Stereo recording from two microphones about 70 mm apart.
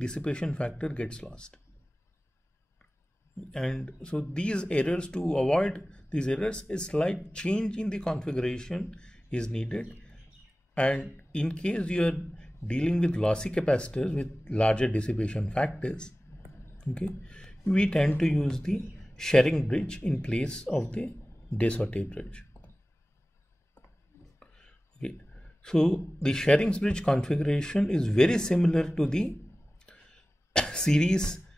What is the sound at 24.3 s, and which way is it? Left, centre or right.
Speech, centre.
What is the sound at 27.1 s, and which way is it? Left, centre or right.
Speech, centre.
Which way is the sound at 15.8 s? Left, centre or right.
Centre.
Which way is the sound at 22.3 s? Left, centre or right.
Centre.